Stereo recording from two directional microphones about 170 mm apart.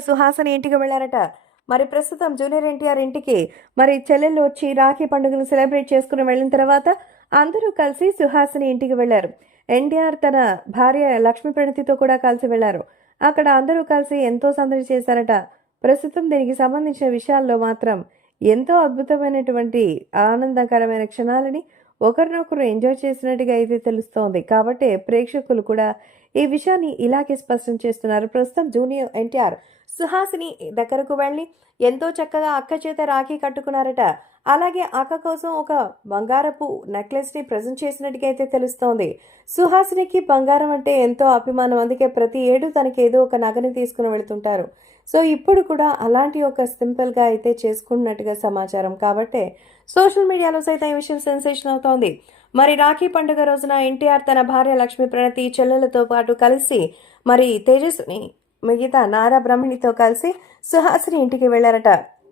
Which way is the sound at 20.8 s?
50° right (ahead or behind).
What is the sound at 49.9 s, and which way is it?
Speech, 10° left (ahead or behind).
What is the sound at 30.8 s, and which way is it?
A woman's voice, 15° right (ahead or behind).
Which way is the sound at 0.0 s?
70° right (ahead or behind).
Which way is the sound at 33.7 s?
15° right (ahead or behind).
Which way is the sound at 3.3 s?
55° right (ahead or behind).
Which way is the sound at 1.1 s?
30° left (ahead or behind).